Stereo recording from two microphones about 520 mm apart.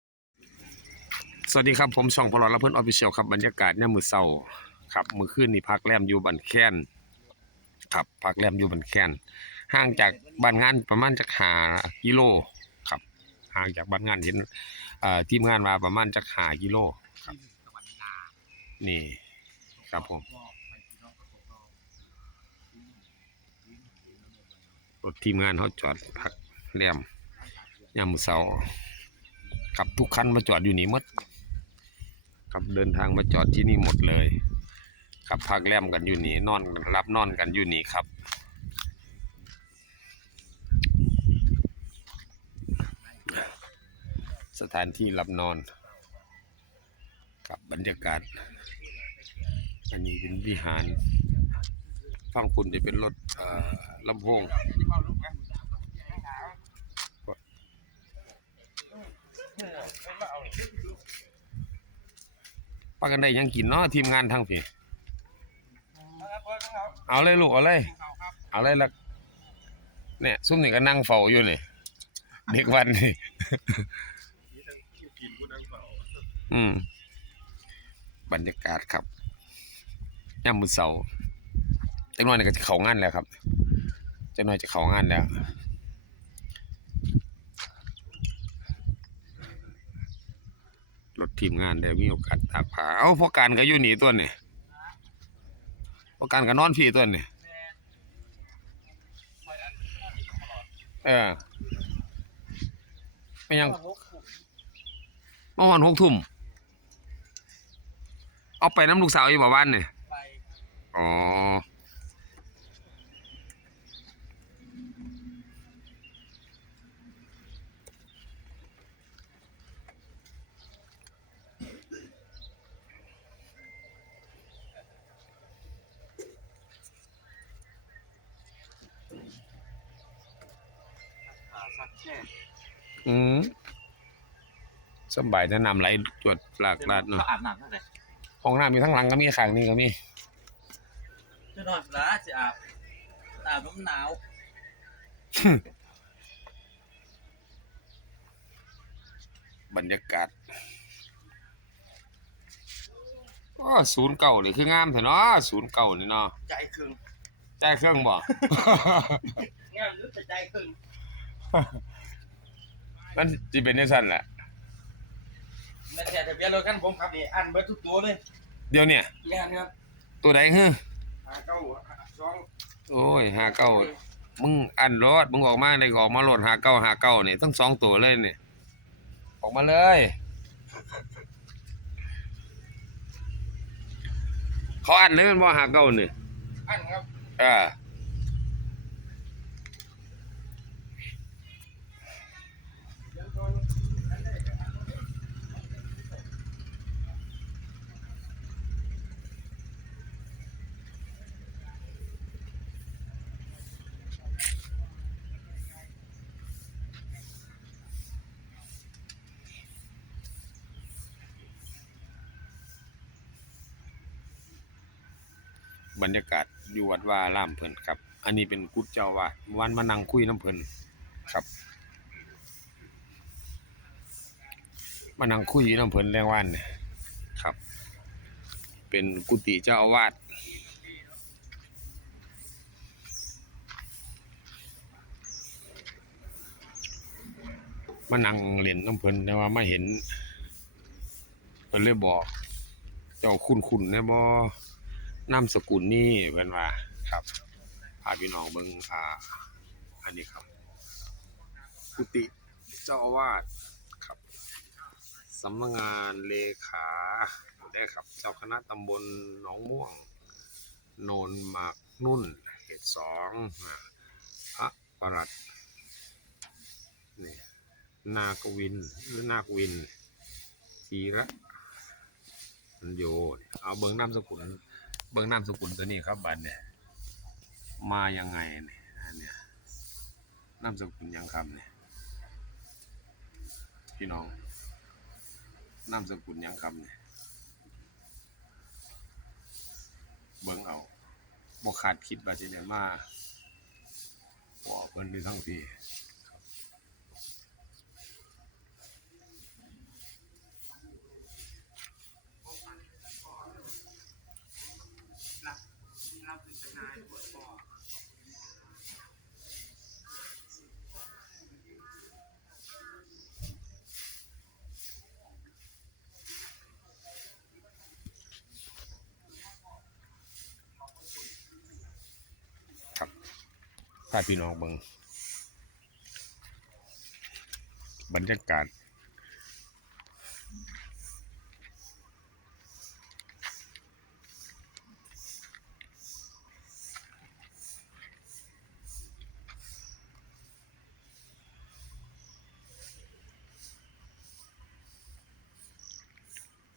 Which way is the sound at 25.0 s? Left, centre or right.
Left.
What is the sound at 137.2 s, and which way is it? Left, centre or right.
Speech, left.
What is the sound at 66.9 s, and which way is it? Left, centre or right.
Speech, left.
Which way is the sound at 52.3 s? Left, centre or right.
Left.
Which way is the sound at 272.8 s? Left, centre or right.
Left.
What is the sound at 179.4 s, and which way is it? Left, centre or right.
Speech, left.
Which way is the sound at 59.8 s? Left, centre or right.
Left.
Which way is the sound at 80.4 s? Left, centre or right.
Left.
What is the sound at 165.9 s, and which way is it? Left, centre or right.
A man's voice, left.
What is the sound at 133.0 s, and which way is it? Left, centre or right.
Speech, left.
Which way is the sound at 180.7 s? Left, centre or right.
Left.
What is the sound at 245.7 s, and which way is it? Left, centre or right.
Speech, left.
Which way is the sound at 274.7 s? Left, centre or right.
Left.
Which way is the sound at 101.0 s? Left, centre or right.
Left.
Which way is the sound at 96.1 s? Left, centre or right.
Left.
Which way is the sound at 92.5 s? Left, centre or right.
Left.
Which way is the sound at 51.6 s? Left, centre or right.
Left.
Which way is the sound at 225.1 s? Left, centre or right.
Left.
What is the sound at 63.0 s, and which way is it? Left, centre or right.
Speech, left.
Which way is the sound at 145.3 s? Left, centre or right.
Left.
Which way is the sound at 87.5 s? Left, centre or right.
Left.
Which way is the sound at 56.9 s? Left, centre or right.
Left.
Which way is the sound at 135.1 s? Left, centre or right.
Left.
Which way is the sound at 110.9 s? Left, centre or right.
Left.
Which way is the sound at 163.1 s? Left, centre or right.
Left.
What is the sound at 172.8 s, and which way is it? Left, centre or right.
Speech, left.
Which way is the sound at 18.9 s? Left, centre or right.
Left.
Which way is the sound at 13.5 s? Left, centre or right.
Left.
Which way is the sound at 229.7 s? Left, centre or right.
Left.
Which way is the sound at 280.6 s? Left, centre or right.
Left.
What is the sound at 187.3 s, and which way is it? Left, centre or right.
Speech, left.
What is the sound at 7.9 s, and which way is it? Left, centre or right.
Speech, left.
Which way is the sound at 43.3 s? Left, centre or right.
Left.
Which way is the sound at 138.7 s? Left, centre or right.
Left.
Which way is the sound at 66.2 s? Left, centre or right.
Left.